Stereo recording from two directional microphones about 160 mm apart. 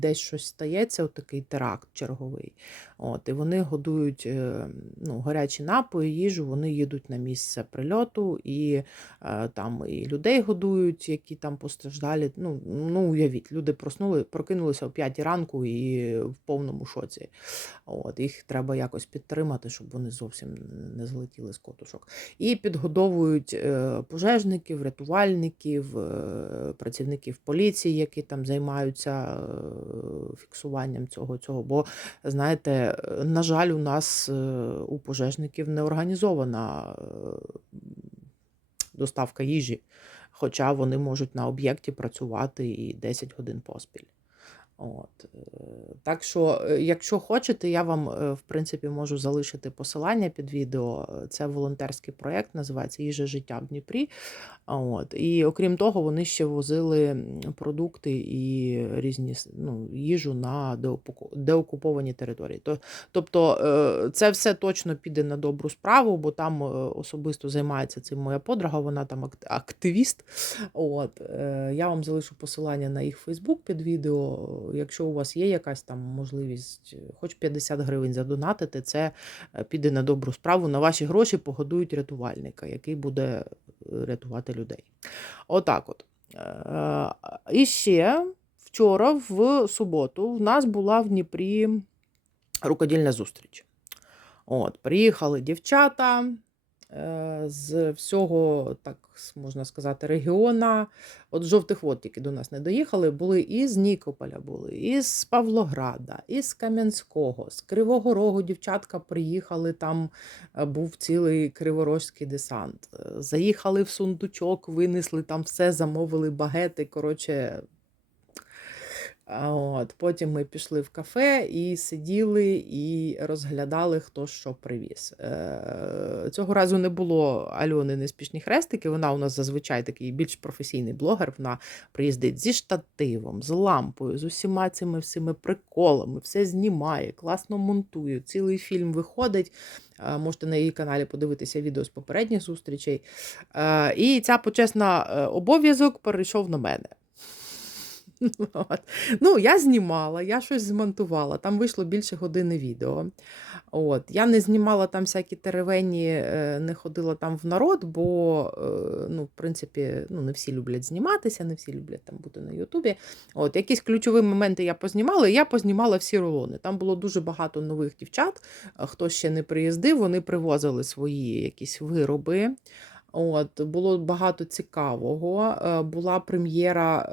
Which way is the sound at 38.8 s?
20° right (ahead or behind).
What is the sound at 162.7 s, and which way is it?
Speech, 30° right (ahead or behind).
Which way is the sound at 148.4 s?
20° right (ahead or behind).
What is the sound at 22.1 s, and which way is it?
Speech, 15° right (ahead or behind).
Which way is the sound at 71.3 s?
40° right (ahead or behind).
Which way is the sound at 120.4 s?
30° right (ahead or behind).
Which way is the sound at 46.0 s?
30° right (ahead or behind).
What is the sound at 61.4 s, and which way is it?
Speech, 10° right (ahead or behind).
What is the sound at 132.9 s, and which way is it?
A woman's voice, centre (ahead or behind).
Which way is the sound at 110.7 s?
30° right (ahead or behind).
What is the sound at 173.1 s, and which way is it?
Speech, 25° right (ahead or behind).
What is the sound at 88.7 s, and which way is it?
Speech, 10° left (ahead or behind).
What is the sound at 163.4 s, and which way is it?
Speech, 20° right (ahead or behind).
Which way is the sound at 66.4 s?
Centre (ahead or behind).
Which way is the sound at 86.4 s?
10° left (ahead or behind).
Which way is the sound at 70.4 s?
20° right (ahead or behind).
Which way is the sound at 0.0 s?
25° right (ahead or behind).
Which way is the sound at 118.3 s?
20° right (ahead or behind).